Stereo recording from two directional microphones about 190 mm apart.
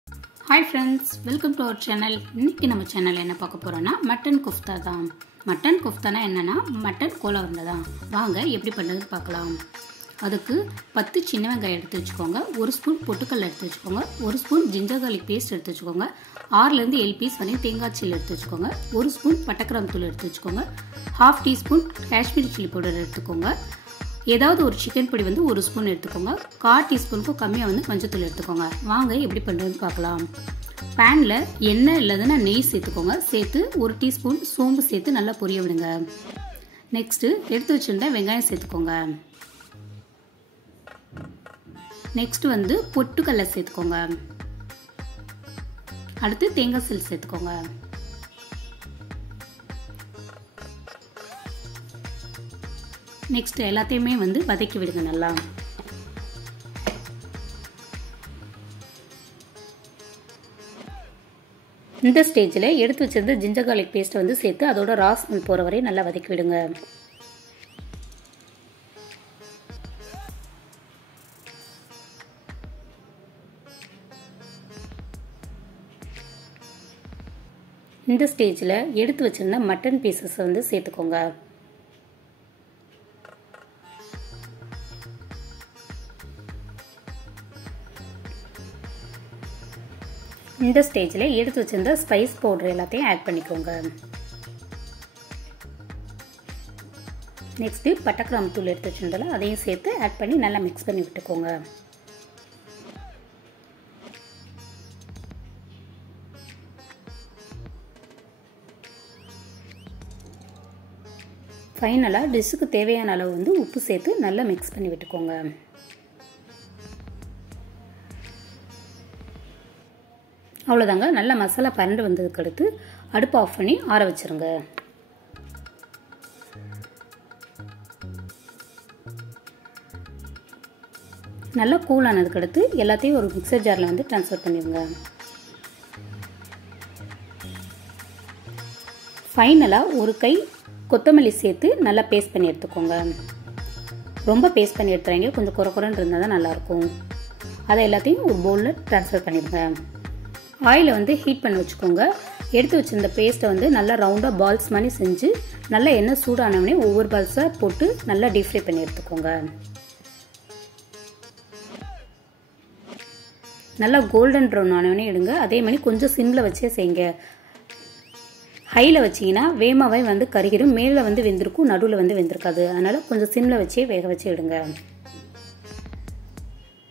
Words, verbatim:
Hi friends, welcome to our channel. இன்னைக்கு நம்ம சேனல்ல என்ன பார்க்க போறோம்னா மட்டன் குஃப்தா தான். மட்டன் குஃப்தானா என்னன்னா மட்டன் கோலா உருண்டை தான். வாங்க எப்படி பண்றதுன்னு பார்க்கலாம். அதுக்கு பத்து சின்ன வெங்காயம் எடுத்து வெச்சுக்கோங்க, ஒரு ஸ்பூன் பொட்டுக்கல்ல எடுத்து வெச்சுக்கோங்க, ஒரு ஸ்பூன் ஜிஞ்சர் garlic பேஸ்ட் எடுத்து வெச்சுக்கோங்க, ஆறு ல இருந்து ஏழு பீஸ் வரை தேங்காய் சீல் எடுத்து வெச்சுக்கோங்க, ஒரு ஸ்பூன் பட்டை கிராம்பு தூள் எடுத்து வெச்சுக்கோங்க, half teaspoon Kashmiri chilli powder எடுத்துக்கோங்க. ஏதாவது ஒரு சிக்கன் பொடி வந்து ஒரு ஸ்பூன் எடுத்துக்கோங்க, கால் டீஸ்பூனுக்கு கம்மியா வந்து மஞ்சள் தூள் எடுத்துக்கோங்க. வாங்க எப்படி பண்றதுன்னு பார்க்கலாம். பேன்ல எண்ணெய் இல்லனா நெய் சேர்த்துக்கோங்க. சேர்த்து ஒரு டீஸ்பூன் சோம்பு சேர்த்து நல்லா பொரிய விடுங்க. நெக்ஸ்ட் எடுத்து வச்சிருந்த வெங்காயம் சேர்த்துக்கோங்க. நெக்ஸ்ட் வந்து பொட்டுக்கல்ல சேர்த்துக்கோங்க. அடுத்து தேங்காய் சீல் சேர்த்துக்கோங்க. நெக்ஸ்ட் எல்லாத்தையுமே வந்து வதக்கி விடுங்க நல்லா. இந்த ஸ்டேஜ்ல எடுத்து வச்சிருந்த ஜிஞ்சர் garlic பேஸ்ட் வந்து சேர்த்து அதோட ரா ஸ்மெல் போற வரை நல்லா வதக்கி விடுங்க. இந்த ஸ்டேஜ்ல எடுத்து வச்சிருந்த மட்டன் பீசஸ் வந்து சேர்த்துக்கோங்க. இந்த ஸ்டேஜ்ல எடுத்து வச்சிருந்த ஸ்பைஸ் பவுடர் எல்லாத்தையும் ஆட் பண்ணிக்கோங்க. நெக்ஸ்ட் பட்டை கிராம்பு தூள் எடுத்து வச்சிருந்தல அதையும் சேர்த்து ஆட் பண்ணி நல்லா மிக்ஸ் பண்ணி விட்டுக்கோங்க. ஃபைனலா டிஷ்க்கு தேவையான அளவு வந்து உப்பு சேர்த்து நல்லா மிக்ஸ் பண்ணி விட்டுக்கோங்க. அவ்வளவுதாங்க. நல்ல மசாலா பரண்டு வந்ததுக்கு அடுத்து அடுப்பு ஆஃப் பண்ணி ஆற வச்சிருங்க. நல்லா கூல் ஆனதுக்கு அடுத்து எல்லாத்தையும் ஒரு மிக்சர் ஜார்ல வந்து ட்ரான்ஸ்ஃபர் பண்ணிடுங்க. ஃபைனலா ஒரு கை கொத்தமல்லி சேர்த்து நல்லா பேஸ்ட் பண்ணி எடுத்துக்கோங்க. ரொம்ப பேஸ்ட் பண்ணி எடுத்துறாங்க, கொஞ்சம் குறை குறைன்னு இருந்தால் தான் நல்லா இருக்கும். அதை எல்லாத்தையும் ஒரு பவுல்ல ட்ரான்ஸ்ஃபர் பண்ணிடுங்க. ஆயிலை வந்து ஹீட் பண்ணி வச்சுக்கோங்க. எடுத்து வச்சிருந்த பேஸ்ட்டை வந்து நல்லா ரவுண்டாக பால்ஸ் மாதிரி செஞ்சு நல்லா எண்ணெய் சூடானவனே ஒவ்வொரு பால்ஸாக போட்டு நல்லா டீப் ஃப்ரை பண்ணி எடுத்துக்கோங்க. நல்லா கோல்டன் ப்ரௌன் ஆனவனே எடுங்க. அதே மாதிரி கொஞ்சம் சிம்மில் வச்சே செய்யுங்க. ஹையில் வச்சிங்கன்னா வேமாவே வந்து கருகிடும், மேலே வந்து வெந்திருக்கும், நடுவில் வந்து வெந்திருக்காது. அதனால் கொஞ்சம் சிம்மில் வச்சே வேக வச்சு எடுங்க.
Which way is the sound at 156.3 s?
15° right (ahead or behind).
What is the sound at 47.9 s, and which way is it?
Music, centre (ahead or behind).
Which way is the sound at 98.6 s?
15° right (ahead or behind).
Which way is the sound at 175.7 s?
Centre (ahead or behind).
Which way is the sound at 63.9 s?
10° right (ahead or behind).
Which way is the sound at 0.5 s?
15° right (ahead or behind).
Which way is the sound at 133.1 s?
15° right (ahead or behind).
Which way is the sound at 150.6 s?
15° right (ahead or behind).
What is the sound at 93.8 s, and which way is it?
Music, centre (ahead or behind).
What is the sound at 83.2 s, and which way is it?
Music, centre (ahead or behind).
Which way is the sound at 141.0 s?
10° right (ahead or behind).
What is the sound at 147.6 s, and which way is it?
Speech, 20° right (ahead or behind).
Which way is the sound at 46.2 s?
20° right (ahead or behind).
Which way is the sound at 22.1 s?
15° right (ahead or behind).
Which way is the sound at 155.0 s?
25° right (ahead or behind).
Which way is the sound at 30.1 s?
Centre (ahead or behind).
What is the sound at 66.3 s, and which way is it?
A woman's voice, 10° right (ahead or behind).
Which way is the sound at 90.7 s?
10° right (ahead or behind).